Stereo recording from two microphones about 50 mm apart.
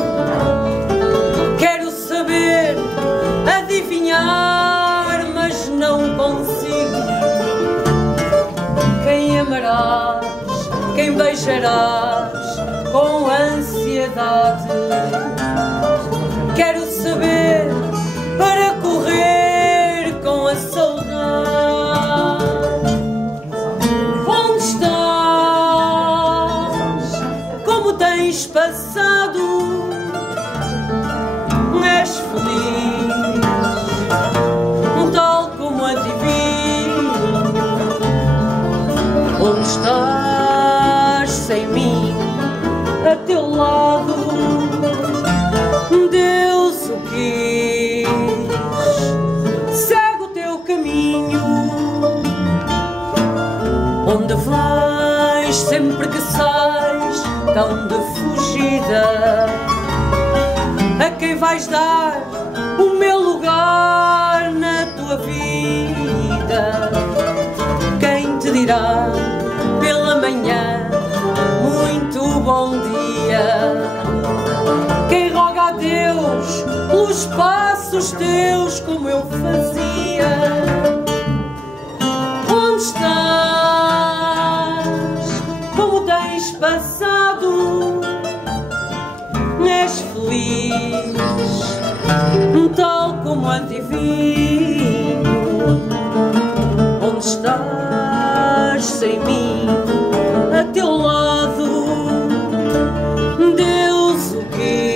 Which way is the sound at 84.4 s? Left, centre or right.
Centre.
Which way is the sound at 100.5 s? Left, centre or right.
Centre.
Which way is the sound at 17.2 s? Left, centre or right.
Centre.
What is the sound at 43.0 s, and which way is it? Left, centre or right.
Music, centre.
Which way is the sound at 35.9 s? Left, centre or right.
Centre.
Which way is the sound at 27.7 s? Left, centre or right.
Centre.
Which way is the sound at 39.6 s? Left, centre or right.
Centre.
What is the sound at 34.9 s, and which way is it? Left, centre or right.
Music, centre.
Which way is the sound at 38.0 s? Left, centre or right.
Left.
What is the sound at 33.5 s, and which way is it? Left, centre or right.
Music, centre.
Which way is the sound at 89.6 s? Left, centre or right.
Centre.